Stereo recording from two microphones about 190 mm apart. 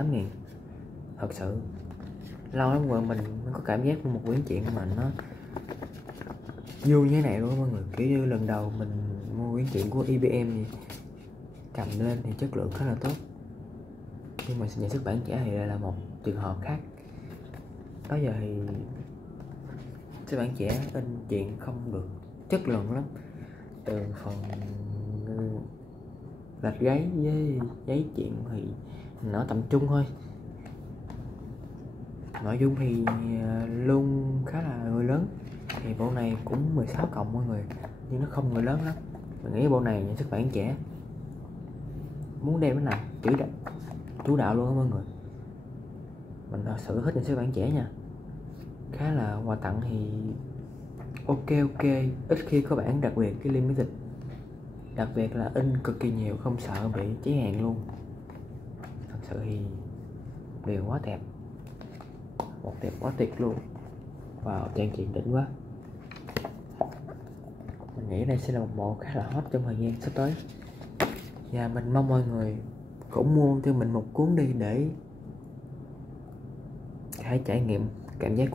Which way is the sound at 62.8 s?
5° right (ahead or behind).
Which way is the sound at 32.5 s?
Centre (ahead or behind).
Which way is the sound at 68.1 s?
Centre (ahead or behind).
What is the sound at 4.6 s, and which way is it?
Speech, 20° left (ahead or behind).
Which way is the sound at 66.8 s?
10° right (ahead or behind).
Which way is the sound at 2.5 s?
5° right (ahead or behind).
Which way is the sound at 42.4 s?
Centre (ahead or behind).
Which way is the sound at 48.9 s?
Centre (ahead or behind).